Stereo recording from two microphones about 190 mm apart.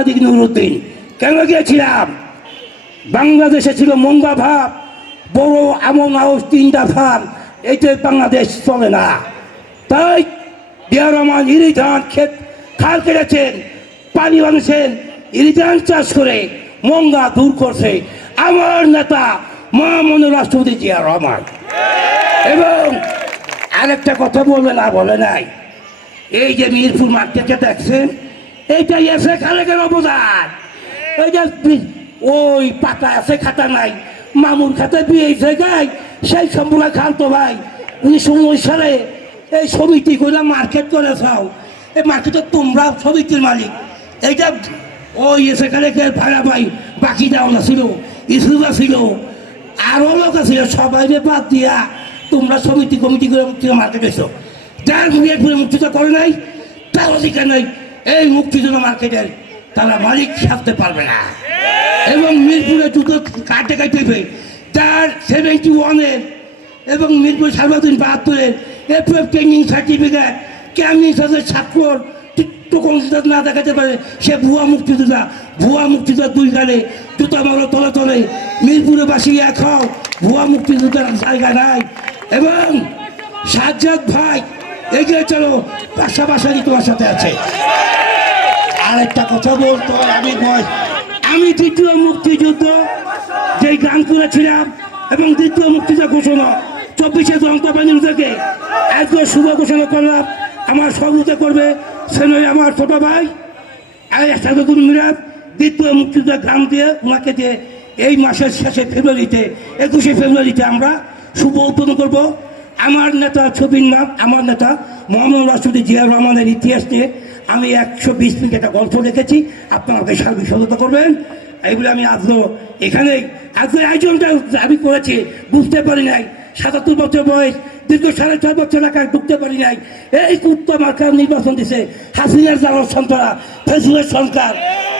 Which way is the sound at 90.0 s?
50° left (ahead or behind).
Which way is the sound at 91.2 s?
50° left (ahead or behind).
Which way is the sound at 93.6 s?
45° left (ahead or behind).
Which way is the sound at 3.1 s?
55° left (ahead or behind).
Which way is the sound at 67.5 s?
60° left (ahead or behind).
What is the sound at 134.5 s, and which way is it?
A man's voice, 35° left (ahead or behind).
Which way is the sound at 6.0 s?
55° left (ahead or behind).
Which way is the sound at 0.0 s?
55° left (ahead or behind).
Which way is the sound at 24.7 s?
55° left (ahead or behind).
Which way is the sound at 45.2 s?
65° left (ahead or behind).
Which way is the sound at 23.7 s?
60° left (ahead or behind).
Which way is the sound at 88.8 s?
55° left (ahead or behind).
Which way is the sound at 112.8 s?
45° left (ahead or behind).